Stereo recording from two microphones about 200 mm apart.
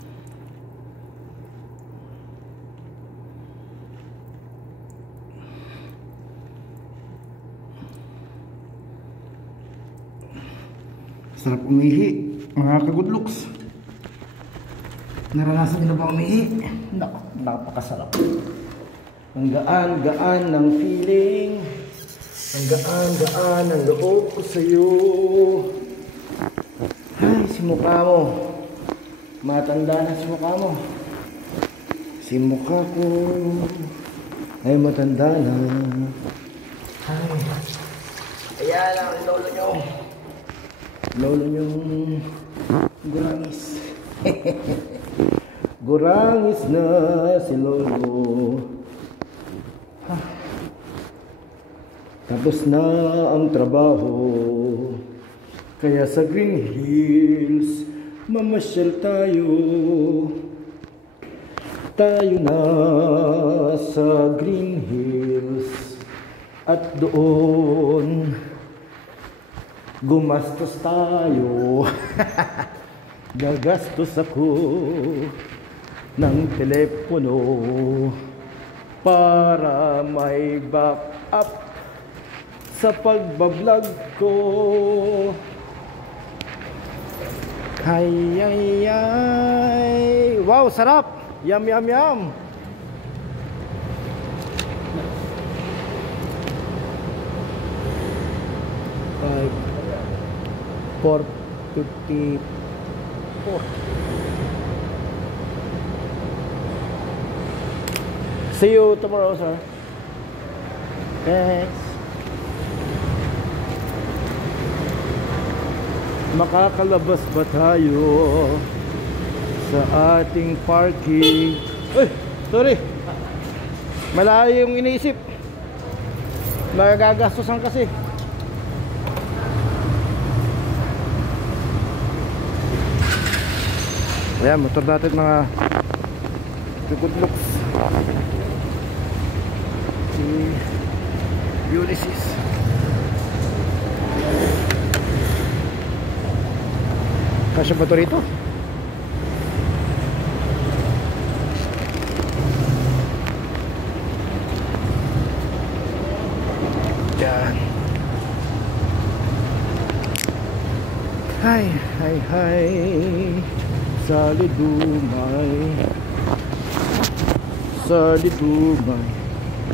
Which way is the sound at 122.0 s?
25° left (ahead or behind).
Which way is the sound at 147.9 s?
50° left (ahead or behind).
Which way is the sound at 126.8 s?
35° left (ahead or behind).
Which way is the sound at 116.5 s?
40° left (ahead or behind).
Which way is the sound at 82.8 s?
40° left (ahead or behind).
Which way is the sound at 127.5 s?
30° left (ahead or behind).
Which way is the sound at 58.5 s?
35° left (ahead or behind).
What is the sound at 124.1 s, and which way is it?
Speech, 35° left (ahead or behind).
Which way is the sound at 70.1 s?
35° left (ahead or behind).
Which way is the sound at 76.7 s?
45° left (ahead or behind).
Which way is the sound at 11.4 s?
40° left (ahead or behind).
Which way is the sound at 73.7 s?
40° left (ahead or behind).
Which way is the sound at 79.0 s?
40° left (ahead or behind).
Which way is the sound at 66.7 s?
40° left (ahead or behind).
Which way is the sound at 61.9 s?
35° left (ahead or behind).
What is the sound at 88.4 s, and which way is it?
Music, 45° left (ahead or behind).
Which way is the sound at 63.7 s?
35° left (ahead or behind).